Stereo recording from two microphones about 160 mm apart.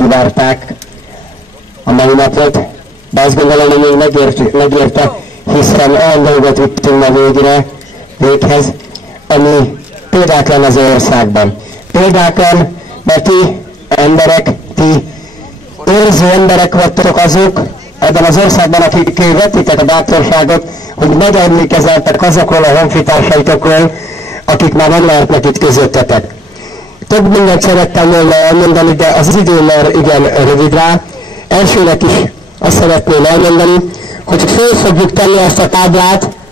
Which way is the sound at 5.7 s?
25° left (ahead or behind).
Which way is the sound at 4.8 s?
30° left (ahead or behind).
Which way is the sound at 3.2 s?
25° left (ahead or behind).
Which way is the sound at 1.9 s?
25° left (ahead or behind).